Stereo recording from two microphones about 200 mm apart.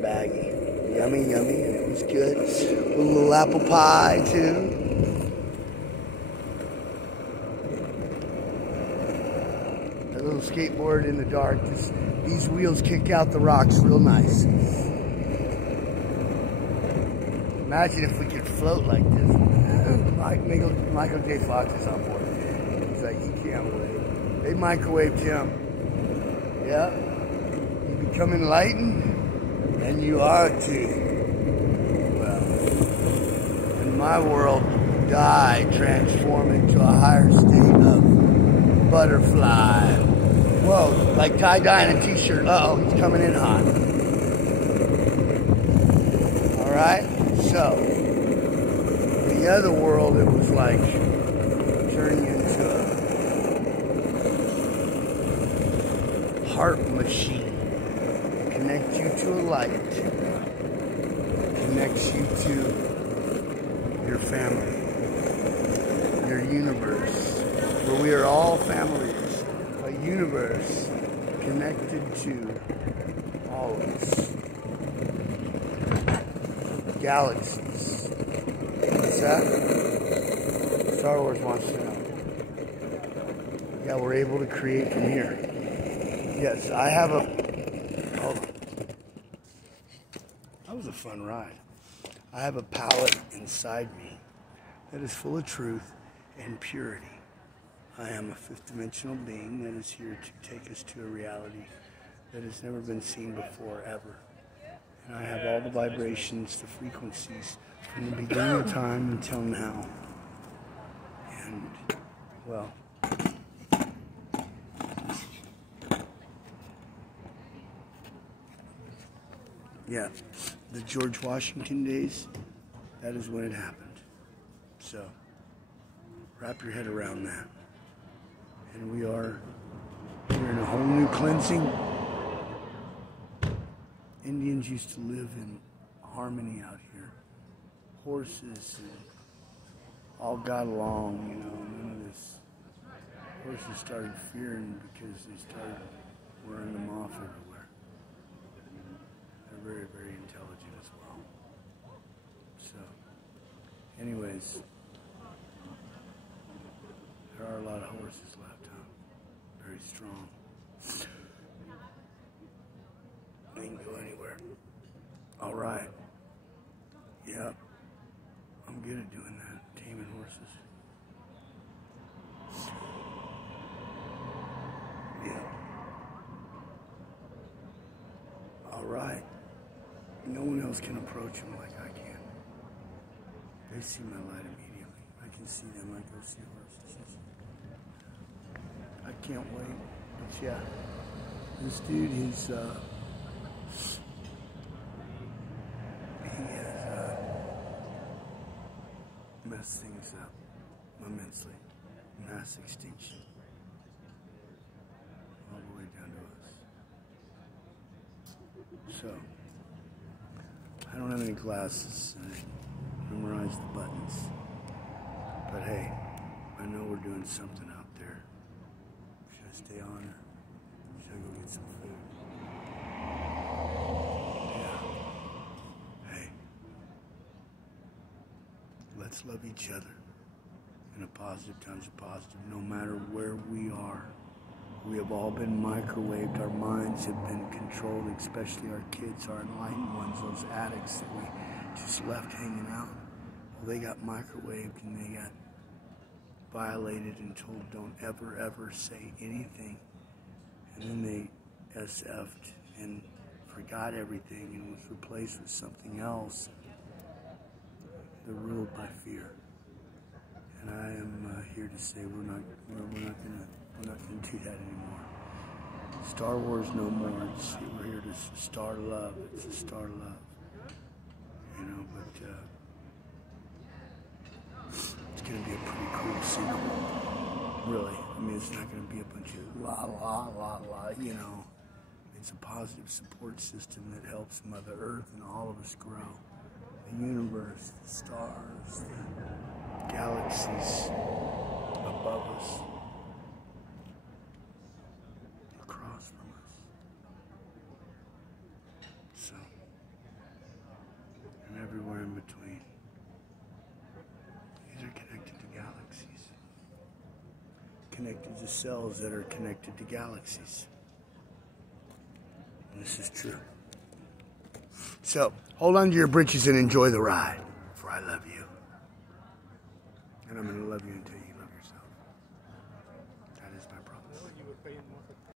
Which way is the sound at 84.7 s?
55° left (ahead or behind).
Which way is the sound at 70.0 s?
60° left (ahead or behind).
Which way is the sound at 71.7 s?
60° left (ahead or behind).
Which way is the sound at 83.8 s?
5° right (ahead or behind).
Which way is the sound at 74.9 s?
65° left (ahead or behind).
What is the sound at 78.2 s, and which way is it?
Vehicle, 60° left (ahead or behind).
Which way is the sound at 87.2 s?
50° left (ahead or behind).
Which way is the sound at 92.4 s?
5° right (ahead or behind).